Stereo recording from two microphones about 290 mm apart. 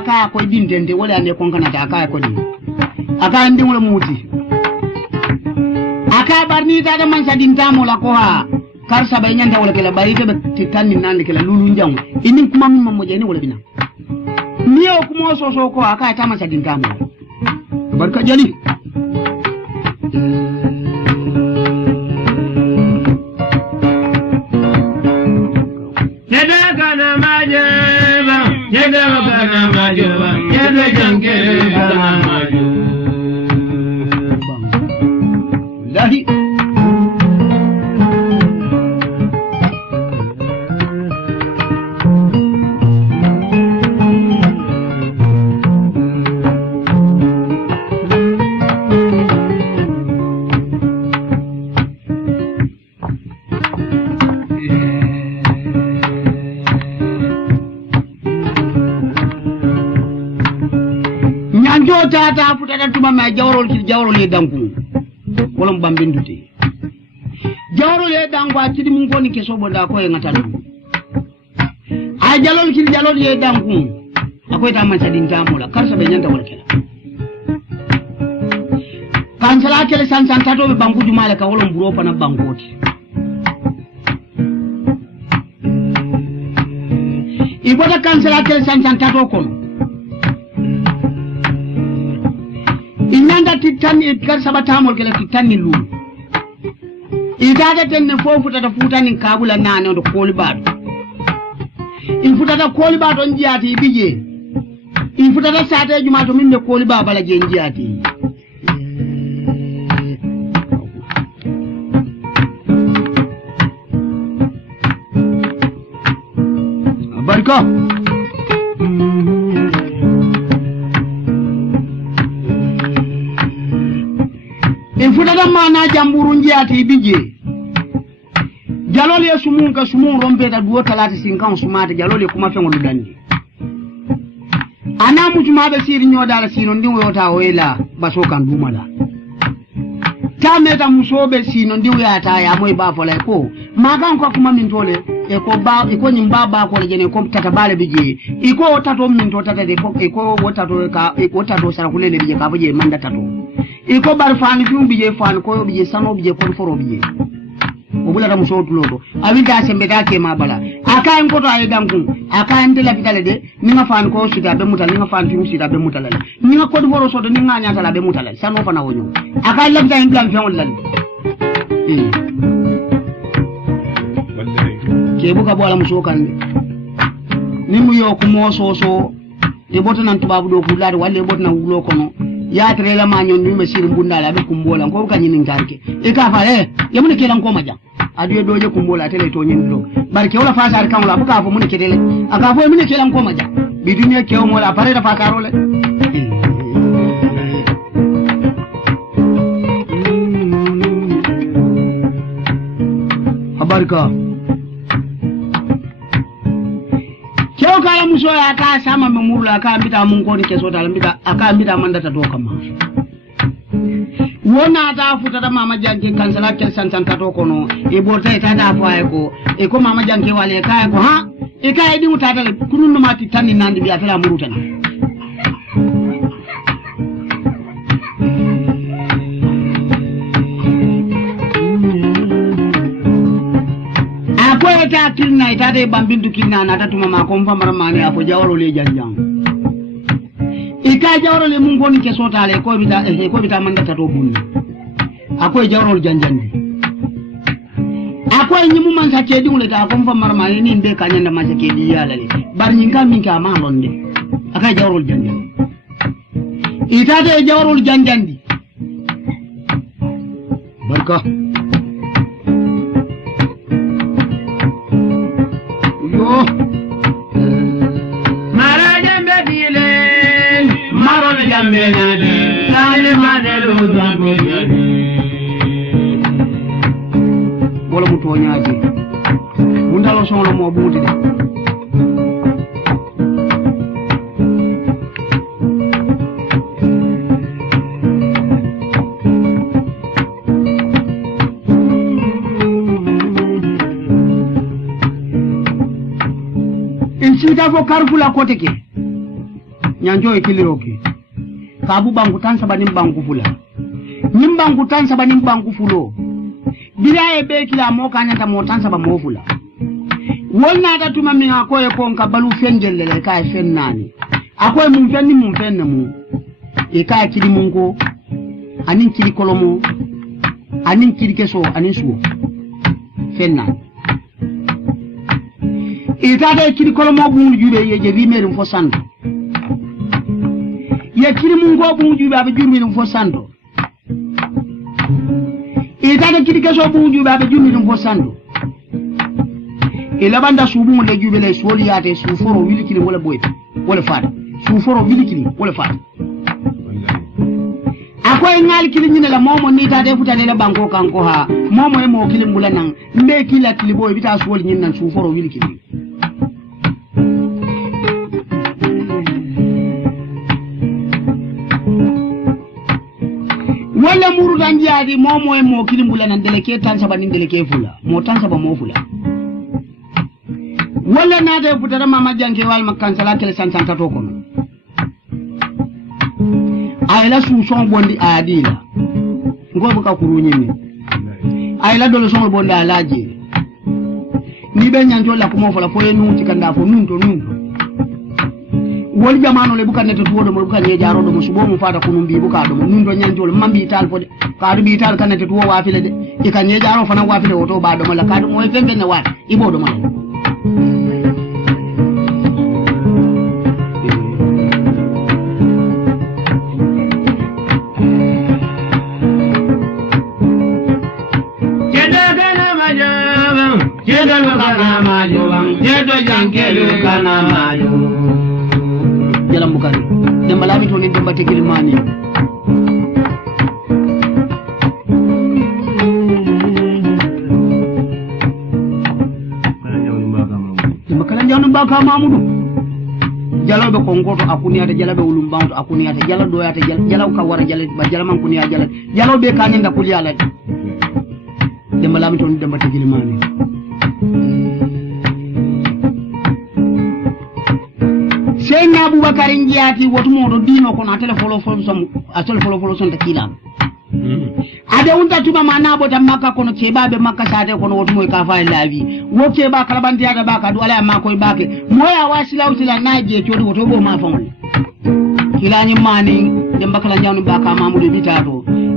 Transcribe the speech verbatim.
Aka ko dindende wala ne kon kana da aka ko ni aka ndi wala muti aka barni ta da man sadin ta mo la ko ha kar sa bay nyanda wala kala bari te titanni nan kala lulu njang inin kuma mo mo jeni wala bina niyo kuma so so ko aka ta man sadin ta mo barka jani yada kana majaba yada kana majaba yada jange kana majaba lahi tata futata tuma ma jawrol ci jawrol e danku wolom bambinduti jawrol e danku atidi mun goni ke sobo da ko e ngatalu a jalol ci jalol e danku akoy ta man sadin tamola karsa be nyanta wol kala kan sala kele san san tato be banku jumala ka wolom buro pana bankoti ibota kan sala kele san san tato kono inanda titani itkar sabatamol kala titani lu idada tenne fofu tata futani kabula nane do kolibado in futata kolibado njiati bije in futata sate jumato minde kolibado bala je njiati barka in futata mana jamburu njiati bije jalole sumun ka sumun rombe da duo talati sinkan sumata jalole kuma fengo dandi ana mutuma be siri nyoda la sino ndi wota wela baso kan dumala tameta musobe sino ndi wata ya moy ba fola ko magan ko kuma min tole e ko ba e ko nyimba ba ko jene ko tata bale bije e ko tato min to tata de ko e ko wota to ka e ko tato sara kulele bije ka bije manda tato iko bar fani fi bije fan ko bije sano bije ko foro bije o bula ramu so tulodo awinda sembe dake ma bala aka en koto ay danku aka en de la vitale de ni nga fan ko sida be mutal ni nga fan fi sida be mutal ni nga ko foro so do ni nga nyata la be mutal sano fana wonyo aka la tan plan fi on lal eh ke buka bola muso kan ni mu yo ko mo so so de botanan tubabu do ku laade walle botanan wulo kono ya trela manyon ni mesir mbundala be kumbola ko ka nyinin tarke e ka fare yamune kelan ko maja adiyo doje kumbola tele to nyin do barke wala fa sar kan wala buka fo mun kedele aka fo mun kelan ko maja bi duniya kewo mola pare da fa karole abarka kewo kala muso ya ta sama me murula ka mbita mun ko ni keso dal mbita aka mbita mandata do kama wona ta futa da mama janke kansala kel santan tato kono e borta ta da fa ko e ko mama janke wale ka ko ha e ka edi mutata kunun ma ti tanni nandi bi atala murutana akoy ta kinna ita de bambindu kinna na tatu mama ko famara mane afo jawro le janjang ika jawro le mun goni ke sotale ko bita e ko bita mandata to bunni akoy jawrol janjandi akoy nyimu man sa kedi ngule ka ko fa marma ni be ka nyanda ma sa kedi yala ni bar nyinga min ka ma londe akay jawrol janjandi itade jawrol janjandi barka yo mara jambe dile maro jambe nadi sale madelo zambo nadi wala mu toñaaji mu ndalo sonlo mo buudi de sita fo karfula kote ke nyanjo e kiliro ke kabu bangu tan sabani bangu fula nim bangu tan sabani bangu fulo bila e be kila mo kanyata mo tan saba mo fula wonna da tuma mi akoye kon ka balu fenjelle le ka fennani akoye mum fenni mum fenne mu e ka kidi mungo anin kidi kolomo anin kidi keso anin suwo fennani itade kiri kolomo bungu jube ye je vimerum fo sando ye kiri mungo bungu jube abe jurmirum fo sando itade kiri keso bungu jube abe jurmirum fo sando ila banda subu le jube le soli yate suforo wili kiri wala boyta wala fada suforo wili kiri wala fada akoy ngal kili nyine la momo ni tade futale la banko kanko ha momo e mo kili mbula nang mbe kila kili boy bita soli nyine nan suforo wili kiri wala muru danjiadi momo e mo kilimbula nan deleke tan sabani deleke fula mo tan saba mo fula wala nade futara mama jange wal makkan sala kele san san tato kono ayla su son bondi adila ngobu ka kurunyi ni ayla dolo son bondi alaje ni be nyanjo la ko mo fala fo enu tikanda fo nunto nunto wol jamano le bukan neto tuwodo mo bukan ye jaro do mo subo mo fata kunum bi buka do mo nundo nyanjol mambi tal fo de ka do bi tal kan neto tuwo wa file de e kan ye jaro fana wa file oto ba do mo la ka do mo fembe ne wa ibo do mo Jedo kana majo jedo jankelu kana majo jalam bukari demba lami to ni demba tegil mani demba kala jawnu baka mamudu jalabe ko ngoto akuniya de jalabe ulum bawto akuniya de jala do yata jalaw ka wara jala ba jala man kuniya jala jalaw be kanin da kuliya la demba lami to ni demba tegil mani Seyna Abubakar njiati wotu modo dino kono atele folo folo som atele folo folo son takila ade unta tuma manabo tamaka kono kebabe makka sade kono wotu moy ka fa lavi wo keba kala bandi ada baka du ala mako bake moya wasila usila naje chodi woto bo ma famul kila nyi mani demba kala nyanu baka mamude bitato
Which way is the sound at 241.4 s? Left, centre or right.
Centre.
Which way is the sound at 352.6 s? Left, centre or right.
Centre.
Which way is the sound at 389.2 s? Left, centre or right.
Centre.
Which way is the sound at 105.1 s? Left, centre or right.
Centre.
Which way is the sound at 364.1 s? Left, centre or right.
Centre.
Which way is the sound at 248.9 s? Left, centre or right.
Centre.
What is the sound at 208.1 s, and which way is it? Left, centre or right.
A man's voice, centre.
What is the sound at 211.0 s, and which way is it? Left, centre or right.
A man's voice, left.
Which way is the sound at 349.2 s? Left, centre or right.
Centre.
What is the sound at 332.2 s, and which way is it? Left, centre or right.
A man's voice, centre.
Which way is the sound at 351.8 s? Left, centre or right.
Centre.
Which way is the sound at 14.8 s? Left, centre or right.
Centre.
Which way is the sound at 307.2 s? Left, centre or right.
Centre.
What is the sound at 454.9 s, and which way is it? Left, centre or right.
Speech, centre.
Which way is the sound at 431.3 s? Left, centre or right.
Centre.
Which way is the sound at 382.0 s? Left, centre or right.
Centre.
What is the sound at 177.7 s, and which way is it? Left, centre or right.
A man's voice, centre.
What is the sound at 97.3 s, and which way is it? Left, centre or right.
A man's voice, centre.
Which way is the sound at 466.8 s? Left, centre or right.
Centre.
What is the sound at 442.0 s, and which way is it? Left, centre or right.
Speech, centre.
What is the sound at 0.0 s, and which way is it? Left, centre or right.
A man's voice, centre.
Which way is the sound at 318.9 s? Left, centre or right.
Centre.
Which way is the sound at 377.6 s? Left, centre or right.
Centre.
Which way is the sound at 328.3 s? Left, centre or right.
Centre.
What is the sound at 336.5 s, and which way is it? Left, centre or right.
A man's voice, centre.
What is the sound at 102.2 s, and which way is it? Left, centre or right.
A man's voice, centre.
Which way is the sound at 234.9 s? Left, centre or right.
Left.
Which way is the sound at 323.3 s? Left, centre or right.
Centre.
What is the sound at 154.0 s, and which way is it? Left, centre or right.
Speech, centre.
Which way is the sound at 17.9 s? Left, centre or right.
Centre.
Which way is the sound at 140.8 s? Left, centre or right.
Centre.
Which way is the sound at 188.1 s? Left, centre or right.
Centre.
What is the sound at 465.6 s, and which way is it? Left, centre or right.
Music, centre.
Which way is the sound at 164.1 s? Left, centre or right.
Centre.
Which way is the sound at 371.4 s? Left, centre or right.
Centre.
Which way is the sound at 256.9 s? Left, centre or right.
Centre.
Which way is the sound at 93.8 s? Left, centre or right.
Centre.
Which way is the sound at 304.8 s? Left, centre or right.
Centre.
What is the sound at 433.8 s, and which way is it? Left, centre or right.
Speech, centre.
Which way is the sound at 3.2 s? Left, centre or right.
Centre.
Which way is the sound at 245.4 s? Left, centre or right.
Left.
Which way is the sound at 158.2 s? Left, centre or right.
Centre.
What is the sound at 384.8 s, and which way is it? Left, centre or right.
Music, centre.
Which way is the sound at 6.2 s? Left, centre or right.
Centre.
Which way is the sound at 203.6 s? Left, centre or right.
Centre.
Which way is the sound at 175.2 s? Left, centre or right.
Centre.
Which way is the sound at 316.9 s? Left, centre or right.
Centre.